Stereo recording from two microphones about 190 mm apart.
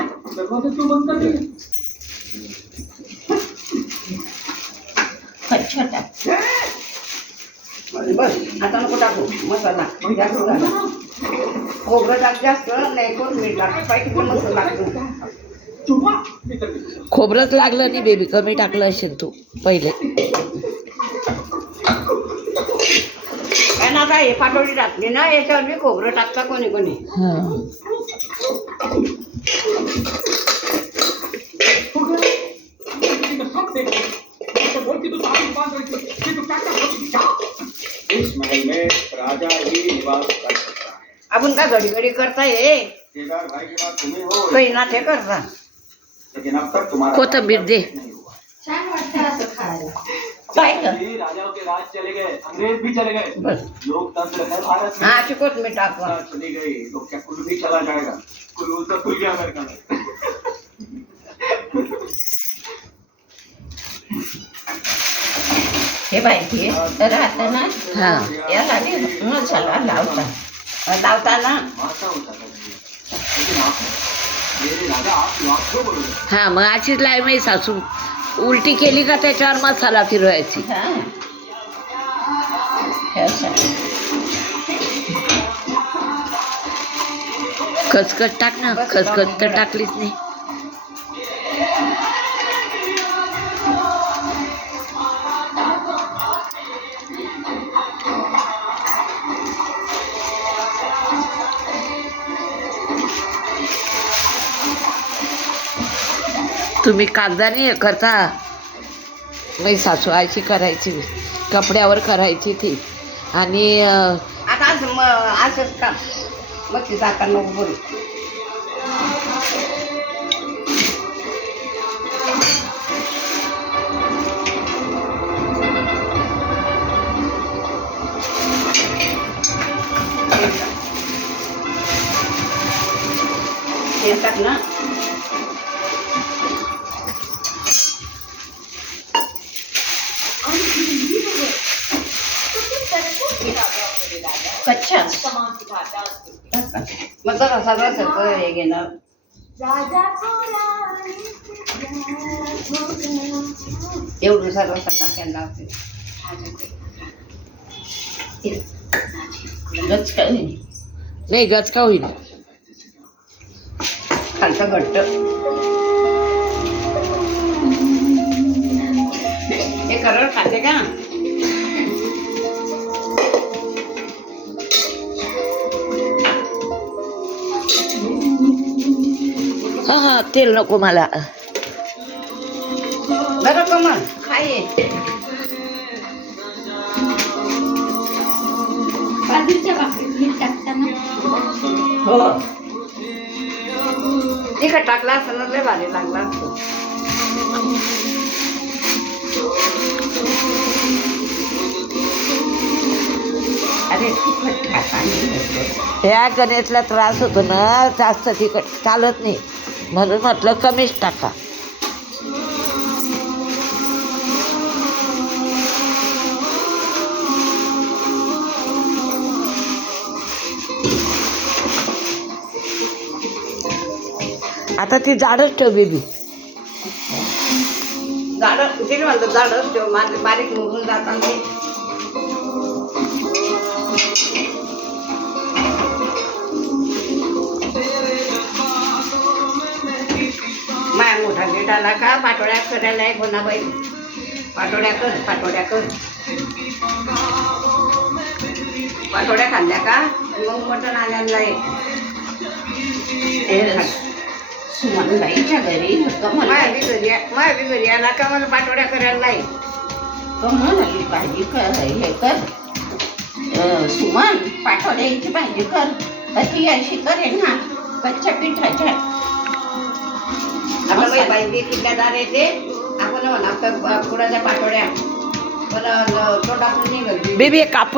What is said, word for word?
दरवाजा क्यों बंद कर दिया? छोटा बस आता नको टाकू मसाला जास्त झाला खोबरं टाक जास्त नाही कोथिंबीर टाक पाहिजे मसाला लागतो खोबरंच लागलं नाही बेबी कमी टाकलं असेल तू पहिले काय ना काय पाटोळी टाकली ना याच्यावर मी खोबरं टाकता कोणी कोणी इस महल में राजा ही निवास कर सकता है। अपन का घड़ी घड़ी करता है केदार भाई के बाद तुम्हें हो कोई ना थे करता लेकिन अब तक तुम्हारा कोथिंबीर दे छान वाटतं असं खायला काय कर राजाओं के राज चले गए अंग्रेज भी चले गए बस लोकतंत्र है भारत में हां कोथिंबीर टाकवा चली गई तो क्या कुल भी चला जाएगा कुल तो खुल गया अमेरिका में हे बाई राहता ना हां याला मसाला लावता लावता ना हां मग अशीच लाई मी सासू उलटी केली का त्याच्यावर मसाला फिरवायची हां खसखस टाक ना खसखस तर टाकलीच नाही तुम्ही कागदाने हे करता नाही सासू आईची करायची कपड्यावर करायची ती आणि आता असंच का मग ती साखर नको बोलू येतात ना कच्चा मग सगळं सगळं हे घेणार एवढं सगळं सकाळ लावते गचका होईल नाही गचका होईल खालचा घट्ट हे करड खाते का हा हा तेल नको मला बरं कमल खाये बाजरीच्या भाकरीत मीठ टाकताना हो तिखट टाकला असं ना लय भारी लागला असतो अरे तिखट टाका ह्या गणेशला त्रास होतो ना जास्त तिखट चालत नाही म्हणून म्हटलं कमीच टाका आता ती जाडच ठेव बेबी जाड तिथे म्हणतात जाडच ठेव माझे बारीक मुरून जाताना माया मोठा गेट आला का पाटोळ्या करायला एक होणार बाई पाटोळ्या कर पाटोळ्या कर पाटोळ्या खाल्ल्या का मग मटण आणायला एक सुमनबाईच्या घरी माया बी घरी माया बी घरी आला का मला पाटोळ्या करायला नाही कमळाची भाजी कर हे कर सुमन पाटोळ्याची भाजी कर ती अशी करेल ना कच्च्या पिठाच्या आपण बाई किल्ल्यादार येते आपण म्हणा पुराच्या पाटोळ्या पण तोंडातून निघाल बेबी कापून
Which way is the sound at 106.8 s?
10° left (ahead or behind).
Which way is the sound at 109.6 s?
20° left (ahead or behind).